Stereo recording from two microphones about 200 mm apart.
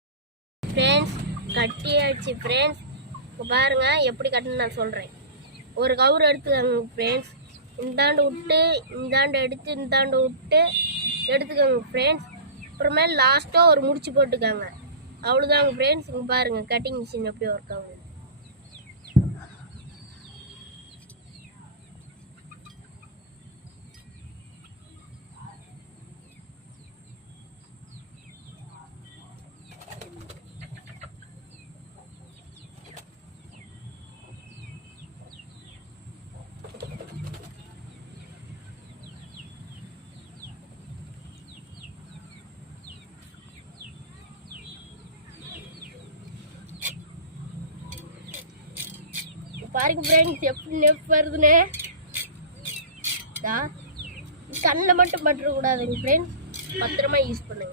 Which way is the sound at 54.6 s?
40° right (ahead or behind).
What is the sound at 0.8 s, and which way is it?
Vehicle, 60° right (ahead or behind).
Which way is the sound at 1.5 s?
60° right (ahead or behind).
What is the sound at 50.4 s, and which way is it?
Speech, 40° right (ahead or behind).